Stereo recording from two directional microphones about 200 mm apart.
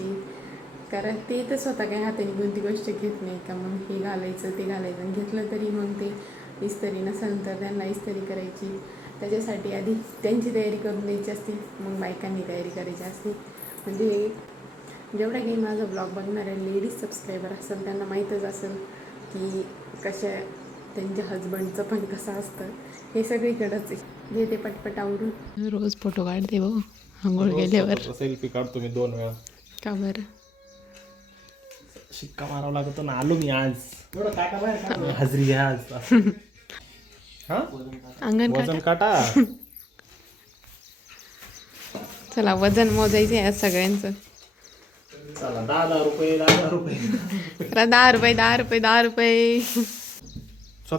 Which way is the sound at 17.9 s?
10° right (ahead or behind).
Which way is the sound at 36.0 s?
Centre (ahead or behind).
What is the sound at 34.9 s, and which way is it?
Speech, centre (ahead or behind).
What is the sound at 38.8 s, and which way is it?
Speech, 20° right (ahead or behind).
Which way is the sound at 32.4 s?
30° right (ahead or behind).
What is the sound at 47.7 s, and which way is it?
Speech, 5° right (ahead or behind).